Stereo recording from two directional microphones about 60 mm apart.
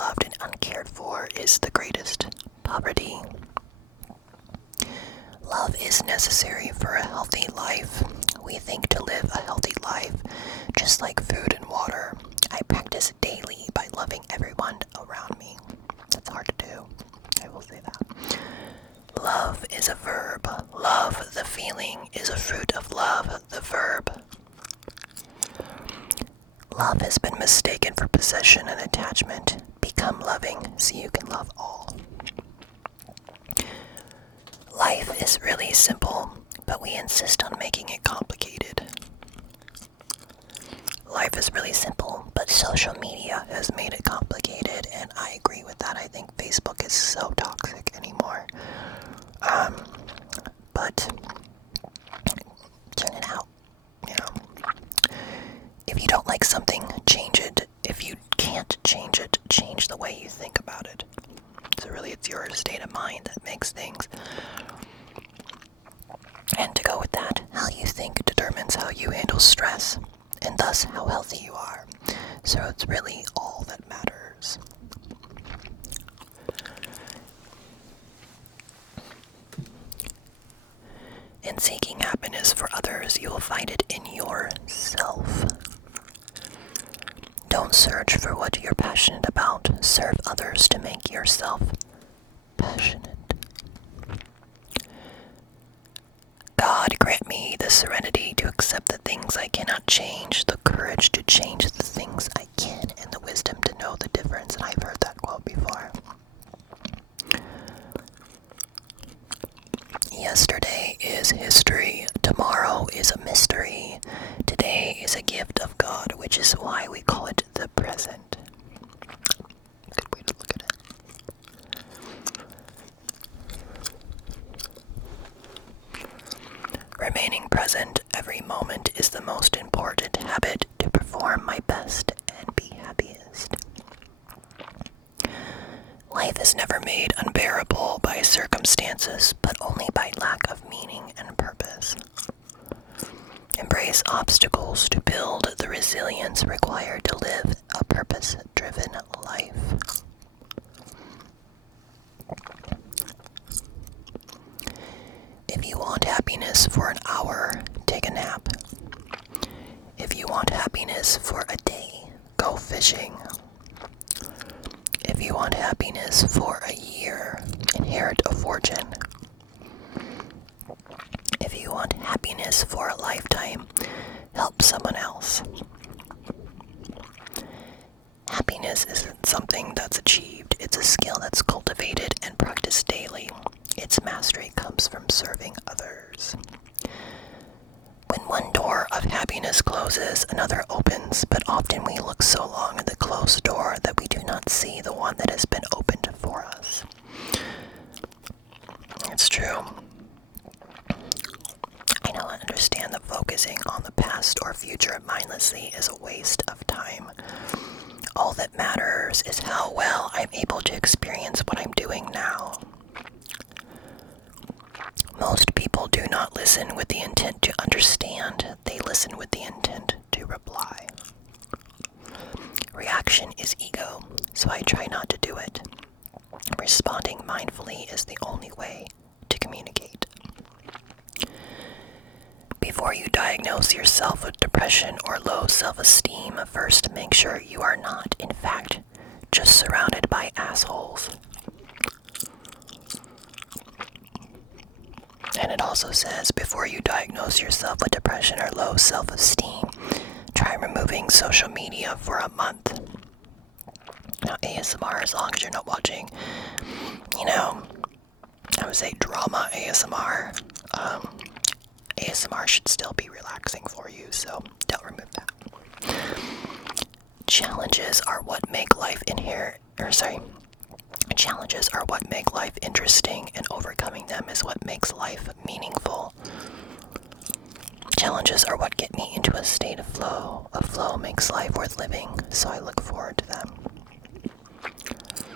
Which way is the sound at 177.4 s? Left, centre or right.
Left.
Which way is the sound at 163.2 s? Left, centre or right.
Left.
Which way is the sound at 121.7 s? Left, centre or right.
Centre.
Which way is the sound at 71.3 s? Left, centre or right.
Right.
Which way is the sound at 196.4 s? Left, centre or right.
Right.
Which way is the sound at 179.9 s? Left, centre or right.
Right.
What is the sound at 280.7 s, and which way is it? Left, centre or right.
Speech, right.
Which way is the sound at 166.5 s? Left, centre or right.
Right.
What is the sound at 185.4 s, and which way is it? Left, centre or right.
Whispering, left.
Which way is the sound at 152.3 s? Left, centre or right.
Right.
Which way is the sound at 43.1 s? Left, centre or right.
Right.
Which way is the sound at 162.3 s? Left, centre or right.
Left.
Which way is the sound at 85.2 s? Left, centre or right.
Right.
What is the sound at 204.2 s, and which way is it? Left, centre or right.
Speech, left.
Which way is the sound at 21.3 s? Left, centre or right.
Centre.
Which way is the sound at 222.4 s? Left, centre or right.
Left.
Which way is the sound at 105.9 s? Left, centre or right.
Right.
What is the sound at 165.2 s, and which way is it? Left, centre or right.
Speech, right.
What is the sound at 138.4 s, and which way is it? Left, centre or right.
Whispering, centre.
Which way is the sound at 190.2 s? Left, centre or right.
Right.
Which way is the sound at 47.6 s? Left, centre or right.
Right.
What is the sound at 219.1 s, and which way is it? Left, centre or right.
Speech, centre.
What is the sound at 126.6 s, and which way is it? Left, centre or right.
Whispering, left.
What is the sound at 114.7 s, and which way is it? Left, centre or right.
Speech, right.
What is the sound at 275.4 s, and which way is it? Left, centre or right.
Whispering, centre.